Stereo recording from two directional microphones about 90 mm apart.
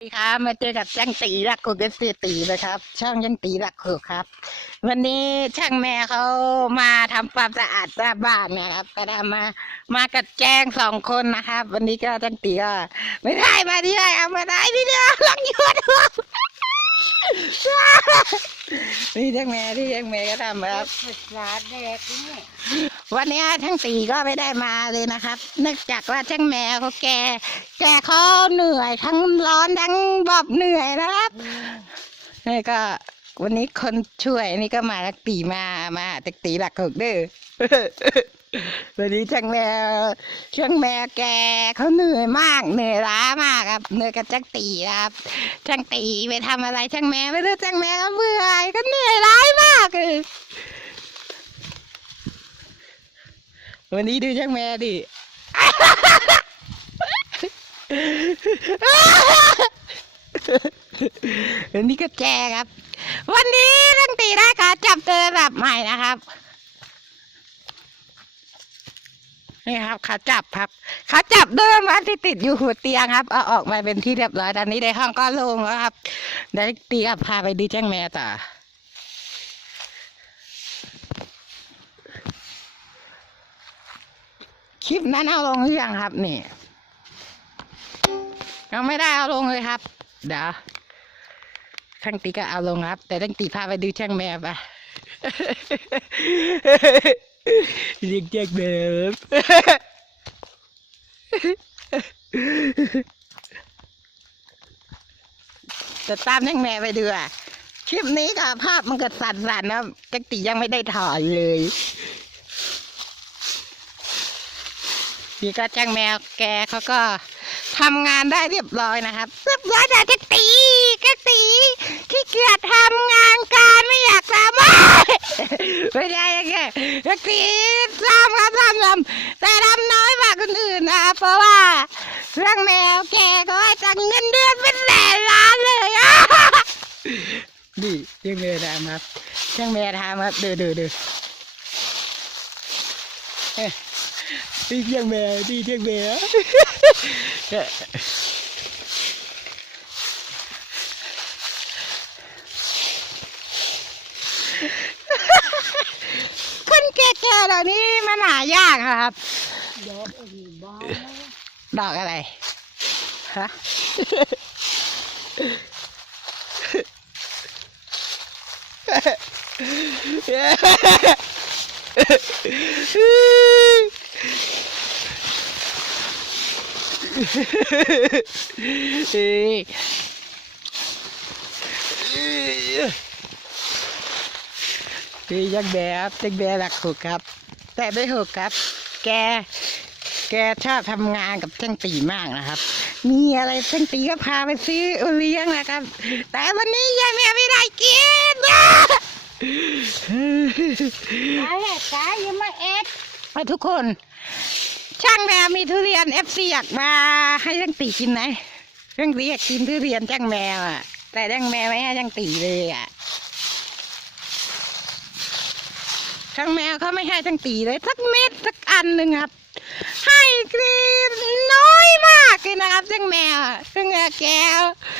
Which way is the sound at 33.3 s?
20° left (ahead or behind).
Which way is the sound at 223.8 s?
50° right (ahead or behind).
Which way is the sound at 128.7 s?
40° right (ahead or behind).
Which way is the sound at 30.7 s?
30° left (ahead or behind).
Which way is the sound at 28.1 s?
65° left (ahead or behind).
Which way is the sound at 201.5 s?
5° left (ahead or behind).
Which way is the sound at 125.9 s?
20° left (ahead or behind).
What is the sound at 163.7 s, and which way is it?
Speech, 90° left.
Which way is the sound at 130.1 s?
10° right (ahead or behind).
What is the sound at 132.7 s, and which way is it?
Speech, 60° left (ahead or behind).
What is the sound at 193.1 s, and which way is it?
Speech, 40° left (ahead or behind).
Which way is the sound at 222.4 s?
10° right (ahead or behind).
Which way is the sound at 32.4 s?
5° right (ahead or behind).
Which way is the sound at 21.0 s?
20° left (ahead or behind).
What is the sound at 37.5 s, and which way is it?
Speech, 25° left (ahead or behind).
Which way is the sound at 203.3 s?
30° right (ahead or behind).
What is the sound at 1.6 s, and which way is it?
Speech, 35° left (ahead or behind).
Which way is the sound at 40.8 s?
30° left (ahead or behind).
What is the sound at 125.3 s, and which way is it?
Cough, 25° left (ahead or behind).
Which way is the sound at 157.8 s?
20° left (ahead or behind).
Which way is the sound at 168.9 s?
30° right (ahead or behind).